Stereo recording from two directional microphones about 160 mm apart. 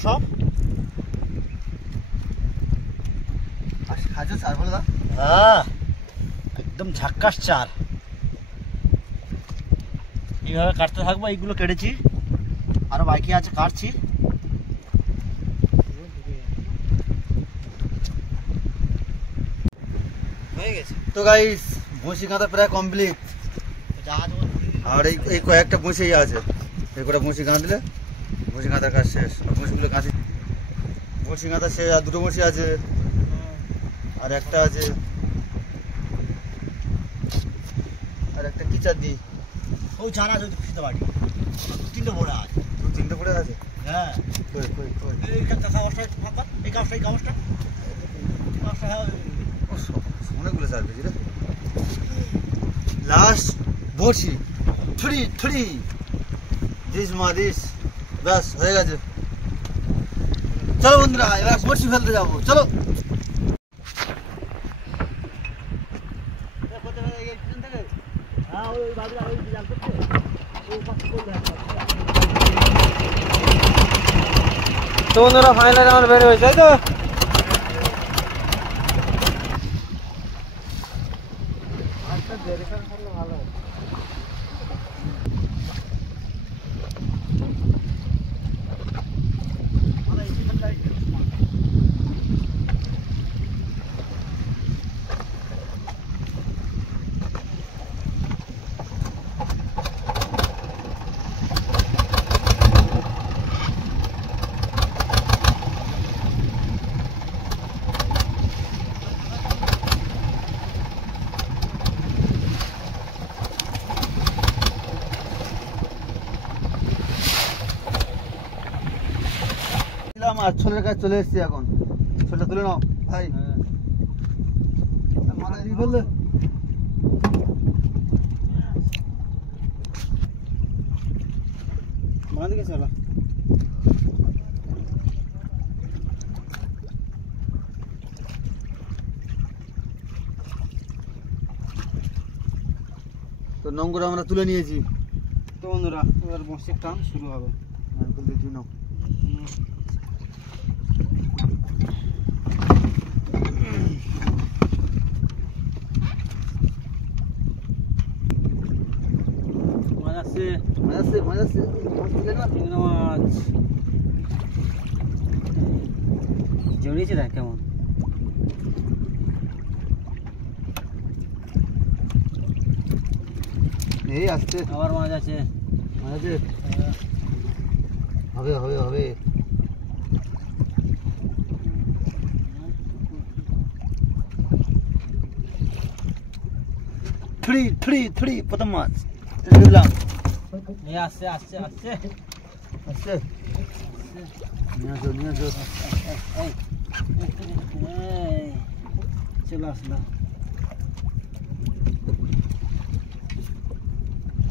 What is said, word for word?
সব খাজো চার বলে হ্যাঁ একদম ঝাক্কাস চার এইভাবে কাটতে থাকবো এইগুলো কেটেছি আরো বাকি আছে কাটছি হয়ে গেছে তো গাইস বঁশি কাঁথা প্রায় কমপ্লিট আর এই এই কয়েকটা বঁশি আছে এই কটা বঁশি গাঁথলে বঁশি কাঁথার কাজ শেষ বঁশিগুলো কাঁচি বঁশি কাঁথা শেষ আর দুটো বঁশি আছে আর একটা আছে আর একটা কিচার দিই ও চারা যদি খুশিতে বাড়ি দু তিনটে বড়া আছে দু তিনটে বড়া আছে হ্যাঁ কই কই কই এই কাঁচা অবস্থা ফাঁকা এই কাজটা এই কাজটা কাজটা ও অনেকগুলো চার কেজি রে লাস্ট বড়শি থ্রি থ্রি দিস মা দিস ব্যাস হয়ে গেছে চলো বন্ধুরা এবার বড়শি ফেলতে যাবো চলো তো বন্ধুরা ফাইনালি আমার বের হয়েছে তাই তো আর ছোলের কাছে চলে এসেছি এখন ছোলটা তুলে নাও ভাই মাথায় দিয়ে ফেললে বাঁধে গেছে ওলা তো নোংরা আমরা তুলে নিয়েছি তো বন্ধুরা এবার বর্ষিক টান শুরু হবে দিয়ে নাও Masih, masih, masih lewat ini mas. Jauh sih dah kamu. Ini aste. Awar mana aja? Mana aja? Habe, habe, habe. Three, three, three, potong mas. Terbilang. ये आस्ते आस्ते आस्ते आस्ते निया जो निया जो चला चला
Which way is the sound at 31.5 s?
45° left (ahead or behind).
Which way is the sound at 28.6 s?
90° left.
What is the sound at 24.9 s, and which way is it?
Speech, 55° left (ahead or behind).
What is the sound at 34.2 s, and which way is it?
Speech, 50° left (ahead or behind).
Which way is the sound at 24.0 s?
70° left (ahead or behind).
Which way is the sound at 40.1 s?
85° left.